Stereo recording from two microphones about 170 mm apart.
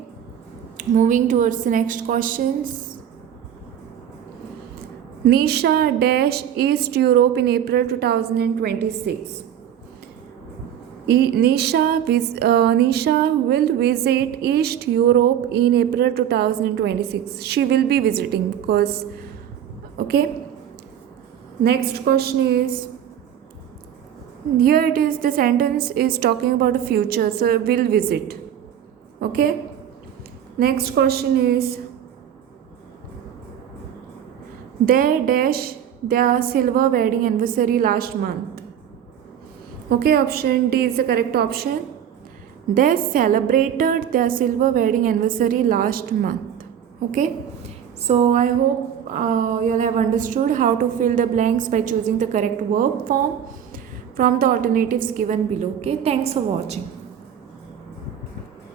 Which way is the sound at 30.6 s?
65° right (ahead or behind).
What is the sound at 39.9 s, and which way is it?
A woman's voice, 65° right (ahead or behind).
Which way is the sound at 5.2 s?
70° right (ahead or behind).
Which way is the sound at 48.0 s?
45° right (ahead or behind).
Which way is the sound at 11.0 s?
75° right (ahead or behind).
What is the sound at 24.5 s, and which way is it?
A woman's voice, 60° right (ahead or behind).